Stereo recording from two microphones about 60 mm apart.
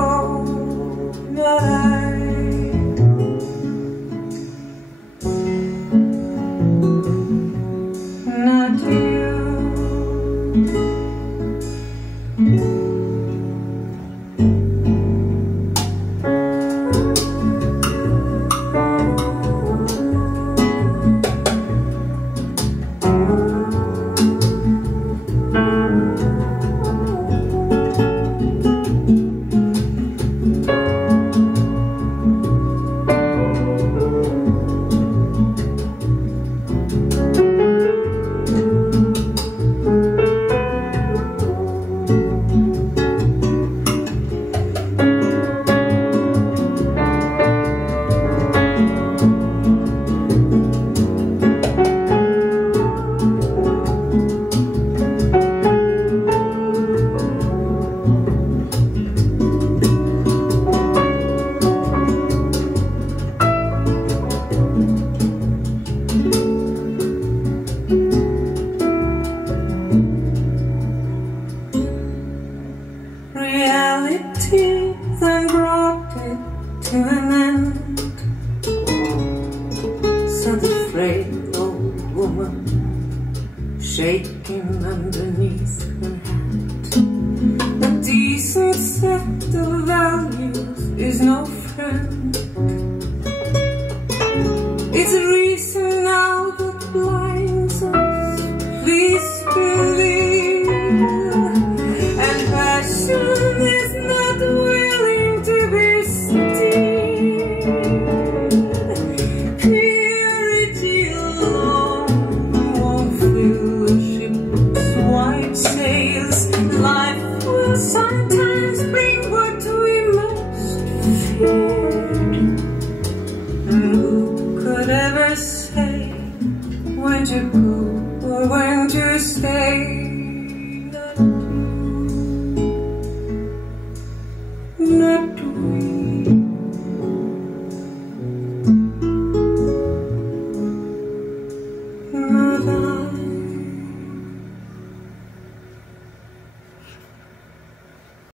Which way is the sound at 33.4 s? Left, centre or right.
Left.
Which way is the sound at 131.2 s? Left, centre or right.
Left.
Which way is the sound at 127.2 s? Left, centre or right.
Left.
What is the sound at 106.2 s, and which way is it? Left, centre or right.
Music, left.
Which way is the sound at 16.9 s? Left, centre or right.
Left.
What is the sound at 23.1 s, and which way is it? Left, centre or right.
Music, left.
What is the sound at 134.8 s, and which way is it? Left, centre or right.
Music, left.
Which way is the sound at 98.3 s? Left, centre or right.
Left.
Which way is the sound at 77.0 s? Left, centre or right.
Left.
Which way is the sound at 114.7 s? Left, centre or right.
Left.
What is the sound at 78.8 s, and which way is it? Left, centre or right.
Music, left.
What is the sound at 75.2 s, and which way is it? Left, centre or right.
Female singing, left.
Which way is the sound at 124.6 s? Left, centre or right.
Left.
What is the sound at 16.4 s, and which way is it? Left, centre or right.
Piano, left.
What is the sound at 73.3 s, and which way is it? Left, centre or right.
Music, left.